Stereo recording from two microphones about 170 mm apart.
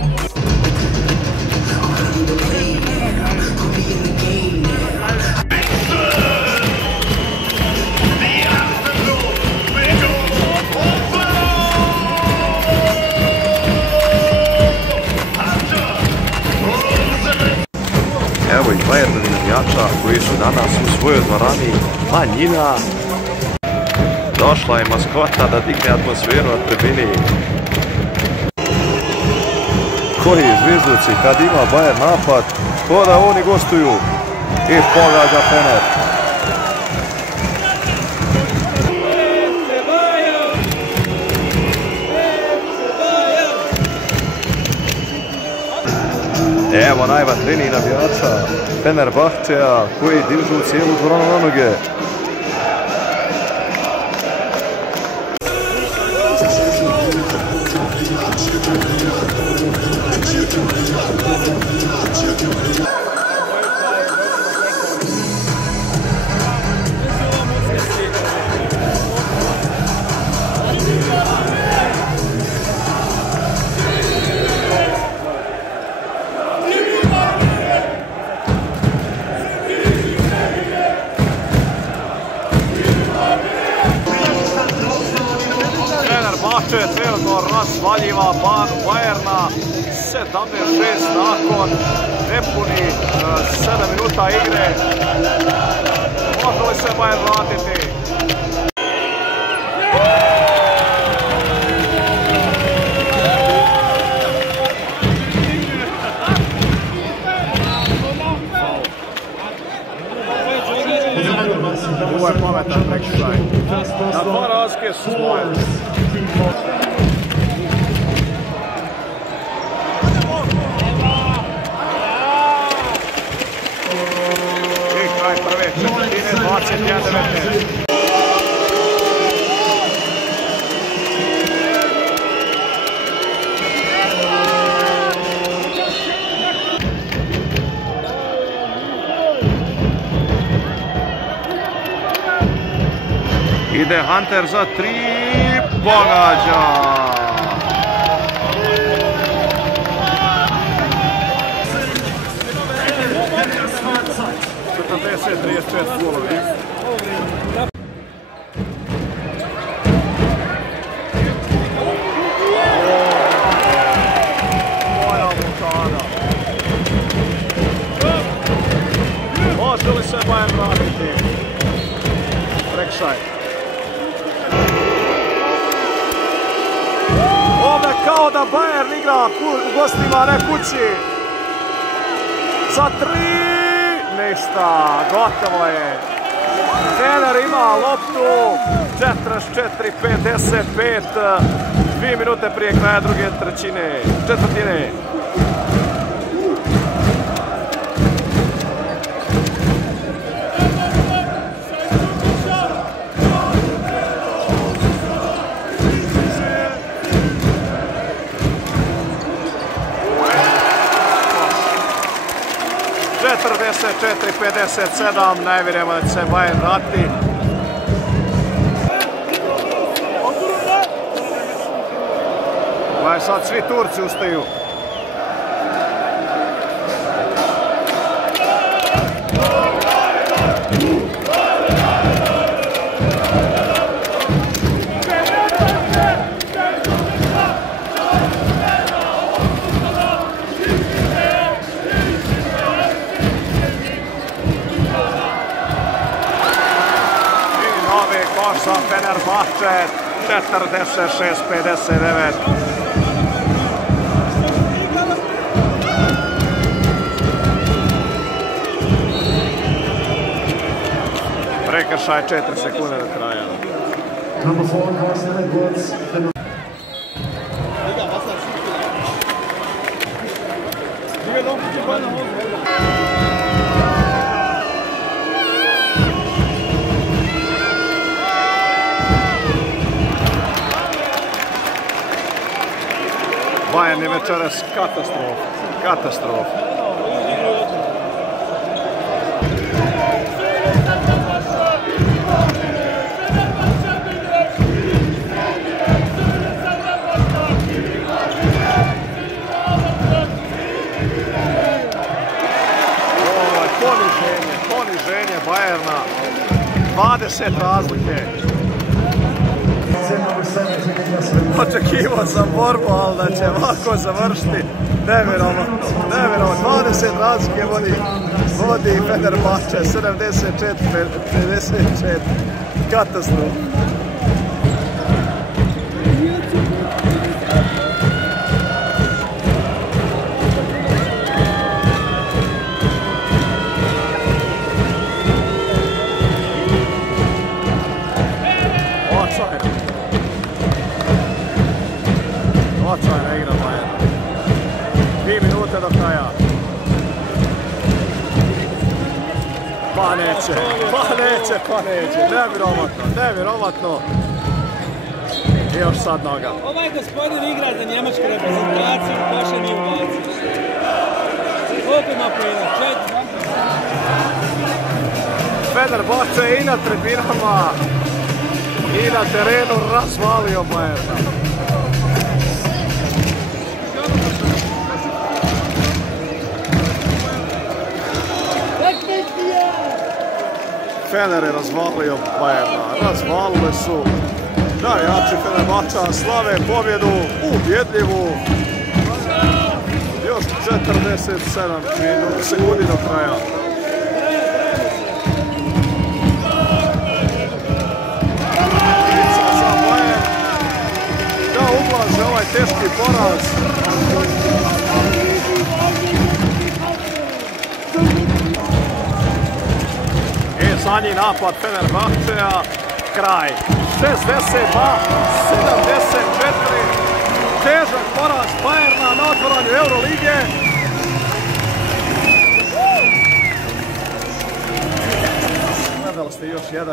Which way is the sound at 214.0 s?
Centre (ahead or behind).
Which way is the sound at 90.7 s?
10° right (ahead or behind).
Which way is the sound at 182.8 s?
15° right (ahead or behind).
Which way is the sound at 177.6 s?
10° right (ahead or behind).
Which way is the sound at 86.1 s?
10° right (ahead or behind).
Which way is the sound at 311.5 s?
10° right (ahead or behind).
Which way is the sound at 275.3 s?
15° left (ahead or behind).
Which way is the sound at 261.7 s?
Centre (ahead or behind).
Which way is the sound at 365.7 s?
10° right (ahead or behind).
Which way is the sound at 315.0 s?
15° right (ahead or behind).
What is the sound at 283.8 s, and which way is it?
Speech, 5° right (ahead or behind).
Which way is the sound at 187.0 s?
10° right (ahead or behind).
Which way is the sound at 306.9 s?
Centre (ahead or behind).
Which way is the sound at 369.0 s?
10° right (ahead or behind).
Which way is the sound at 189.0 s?
10° right (ahead or behind).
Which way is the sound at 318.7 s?
20° right (ahead or behind).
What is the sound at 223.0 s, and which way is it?
Speech, 5° right (ahead or behind).